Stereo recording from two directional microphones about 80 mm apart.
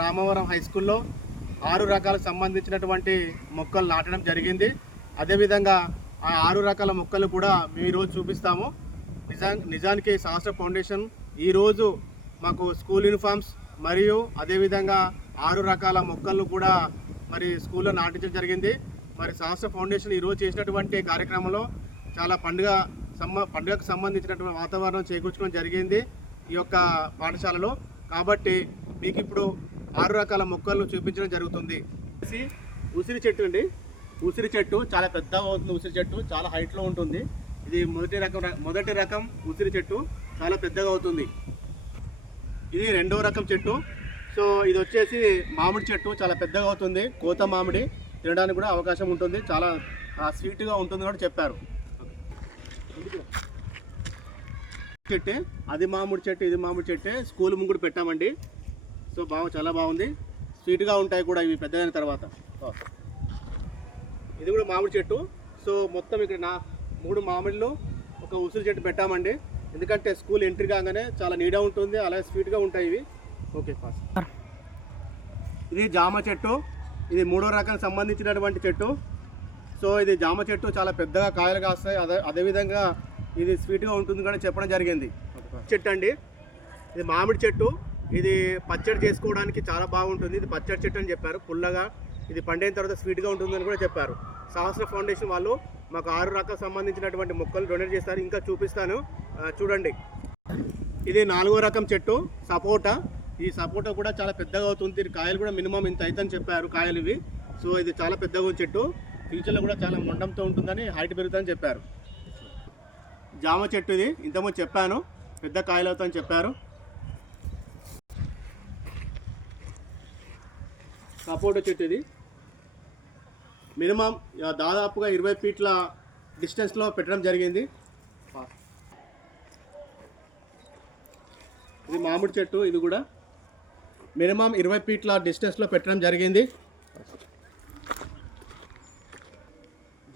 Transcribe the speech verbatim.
Ramavaram high స్కూల్లో ఆరు రకాలకు సంబంధించినటువంటి మొక్కలు నాటడం జరిగింది. అదేవిధంగా ఆ ఆరు రకాల మొక్కలు కూడా మేము ఈరోజు చూపిస్తాము. నిజా నిజానికి శాస్త్ర ఫౌండేషన్ ఈరోజు మాకు స్కూల్ యూనిఫామ్స్ మరియు అదేవిధంగా ఆరు రకాల మొక్కలను కూడా మరి స్కూల్లో నాటించడం జరిగింది. మరి శాస్త్ర ఫౌండేషన్ ఈరోజు చేసినటువంటి కార్యక్రమంలో చాలా పండుగ సంబ పండుగకు సంబంధించినటువంటి వాతావరణం చేకూర్చడం జరిగింది ఈ యొక్క పాఠశాలలో. కాబట్టి మీకు ఇప్పుడు ఆరు రకాల మొక్కలను చూపించడం జరుగుతుంది. ఉసిరి చెట్టు అండి. ఉసిరి చెట్టు చాలా పెద్దగా అవుతుంది. ఉసిరి చెట్టు చాలా హైట్లో ఉంటుంది. ఇది మొదటి రకం మొదటి రకం ఉసిరి చెట్టు చాలా పెద్దగా అవుతుంది. ఇది రెండో రకం చెట్టు. సో ఇది వచ్చేసి మామిడి చెట్టు చాలా పెద్దగా అవుతుంది. కోత మామిడి తినడానికి కూడా అవకాశం ఉంటుంది. చాలా స్వీట్గా ఉంటుంది కూడా చెప్పారు. చెట్టే అది మామిడి చెట్టు, ఇది మామిడి చెట్టే. స్కూల్ ముందు పెట్టామండి. సో బాగా చాలా బాగుంది. స్వీట్గా ఉంటాయి కూడా ఇవి పెద్దదైన తర్వాత. ఇది కూడా మామిడి చెట్టు. సో మొత్తం ఇక్కడ నా మూడు మామిడిలో ఒక ఉసిరి చెట్టు పెట్టామండి. ఎందుకంటే స్కూల్ ఎంట్రీ కాగానే చాలా నీడా ఉంటుంది, అలాగే స్వీట్గా ఉంటాయి ఇవి. Okay pass. ఇది జామ చెట్టు. ఇది మూడో రకానికి సంబంధించినటువంటి చెట్టు. సో ఇది జామ చెట్టు చాలా పెద్దగా కాయలు కాస్తాయి. అదే అదేవిధంగా ఇది స్వీట్గా ఉంటుంది కూడా చెప్పడం జరిగింది. చెట్టు అండి. ఇది మామిడి చెట్టు. ఇది పచ్చడి చేసుకోవడానికి చాలా బాగుంటుంది. ఇది పచ్చడి చెట్టు అని చెప్పారు. పుల్లగా ఇది పండిన తర్వాత స్వీట్గా ఉంటుందని కూడా చెప్పారు. సహస్ర ఫౌండేషన్ వాళ్ళు మాకు ఆరు రకాలకు సంబంధించినటువంటి మొక్కలు డొనేట్ చేస్తారు. ఇంకా చూపిస్తాను చూడండి. ఇది నాలుగో రకం చెట్టు సపోటా. ఈ సపోటా కూడా చాలా పెద్దగా అవుతుంది. కాయలు కూడా మినిమం ఇంత అవుతుందని చెప్పారు కాయలు ఇవి. సో ఇది చాలా పెద్దగా చెట్టు. ఫ్యూచర్లో కూడా చాలా మొండంతో ఉంటుందని, హైట్ పెరుగుతుందని చెప్పారు. జామ చెట్టు ఇది ఇంతకుముందు చెప్పాను, పెద్ద కాయలు అవుతాయని చెప్పారు. సపోటా చెట్టు ఇది మినిమం దాదాపుగా ఇరవై ఫీట్ల డిస్టెన్స్లో పెట్టడం జరిగింది. ఇది మామిడి చెట్టు. ఇది కూడా మినిమం ఇరవై ఫీట్ల డిస్టెన్స్లో పెట్టడం జరిగింది.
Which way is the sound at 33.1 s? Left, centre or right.
Left.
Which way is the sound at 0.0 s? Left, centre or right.
Left.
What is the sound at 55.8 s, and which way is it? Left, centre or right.
A man's voice, left.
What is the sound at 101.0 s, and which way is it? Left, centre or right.
Speech, left.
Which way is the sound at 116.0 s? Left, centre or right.
Left.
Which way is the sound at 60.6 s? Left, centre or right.
Left.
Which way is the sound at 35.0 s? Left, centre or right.
Left.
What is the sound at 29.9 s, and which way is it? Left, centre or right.
Speech, left.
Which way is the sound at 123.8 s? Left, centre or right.
Left.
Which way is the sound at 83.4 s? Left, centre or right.
Left.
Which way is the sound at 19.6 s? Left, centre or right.
Left.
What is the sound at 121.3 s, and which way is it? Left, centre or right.
Speech, left.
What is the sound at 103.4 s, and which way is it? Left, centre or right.
A man's voice, left.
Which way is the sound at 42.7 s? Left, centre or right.
Left.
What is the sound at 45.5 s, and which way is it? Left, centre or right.
Speech, left.